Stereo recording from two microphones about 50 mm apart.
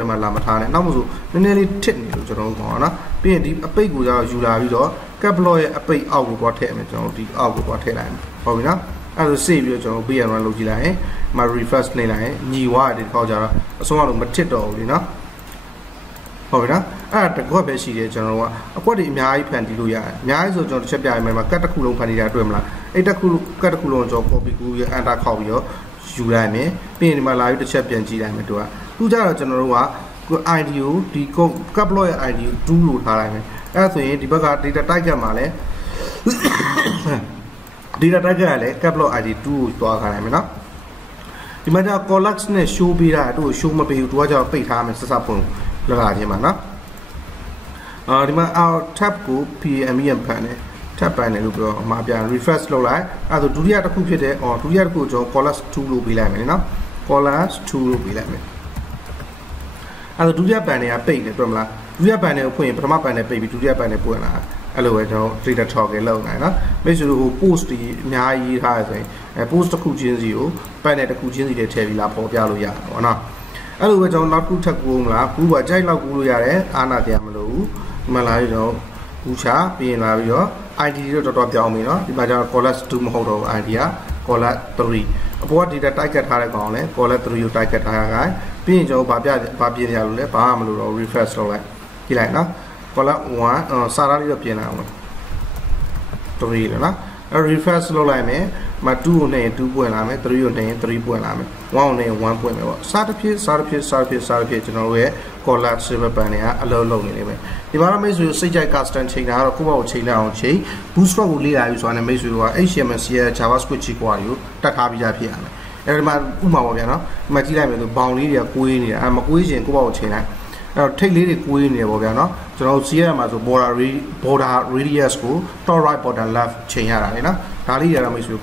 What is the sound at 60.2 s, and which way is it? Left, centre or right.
Speech, centre.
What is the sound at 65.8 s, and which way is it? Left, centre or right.
Speech, right.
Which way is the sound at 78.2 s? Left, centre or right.
Centre.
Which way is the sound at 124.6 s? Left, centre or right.
Centre.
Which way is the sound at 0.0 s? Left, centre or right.
Centre.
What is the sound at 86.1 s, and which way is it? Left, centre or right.
Speech, centre.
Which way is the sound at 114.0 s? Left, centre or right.
Centre.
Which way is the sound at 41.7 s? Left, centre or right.
Centre.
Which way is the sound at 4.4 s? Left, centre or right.
Centre.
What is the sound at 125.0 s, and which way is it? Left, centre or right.
A man's voice, centre.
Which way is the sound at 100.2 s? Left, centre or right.
Centre.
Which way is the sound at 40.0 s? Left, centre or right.
Centre.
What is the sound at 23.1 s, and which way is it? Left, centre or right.
Speech, centre.